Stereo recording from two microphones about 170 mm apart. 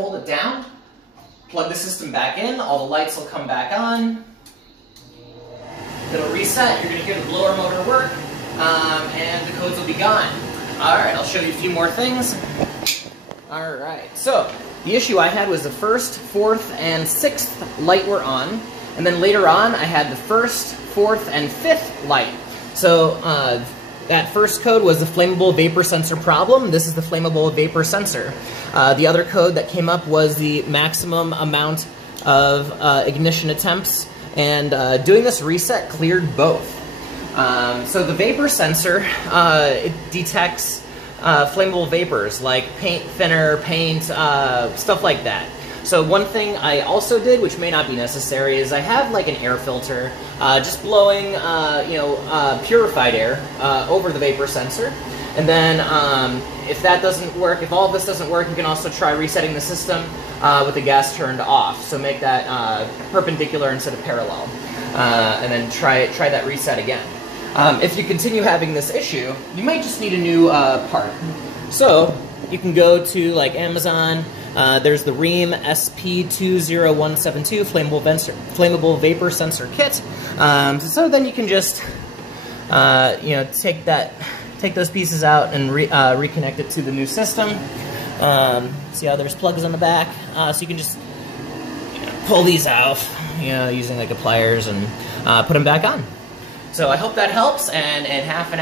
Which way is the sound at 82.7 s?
20° left (ahead or behind).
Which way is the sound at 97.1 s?
Centre (ahead or behind).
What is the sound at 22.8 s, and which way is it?
Speech, 25° left (ahead or behind).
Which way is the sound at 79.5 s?
20° left (ahead or behind).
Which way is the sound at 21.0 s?
20° left (ahead or behind).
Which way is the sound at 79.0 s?
40° left (ahead or behind).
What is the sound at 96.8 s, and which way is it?
Speech, 10° left (ahead or behind).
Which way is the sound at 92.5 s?
40° left (ahead or behind).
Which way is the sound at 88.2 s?
45° left (ahead or behind).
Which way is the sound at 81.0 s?
25° left (ahead or behind).